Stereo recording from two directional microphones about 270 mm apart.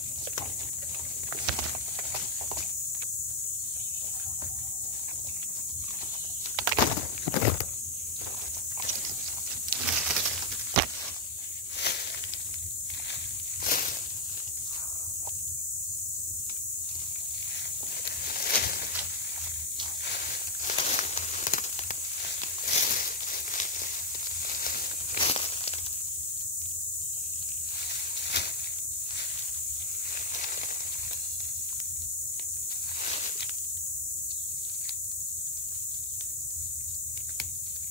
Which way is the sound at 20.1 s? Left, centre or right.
Left.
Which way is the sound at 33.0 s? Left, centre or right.
Left.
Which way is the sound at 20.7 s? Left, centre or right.
Left.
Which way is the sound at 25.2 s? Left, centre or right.
Left.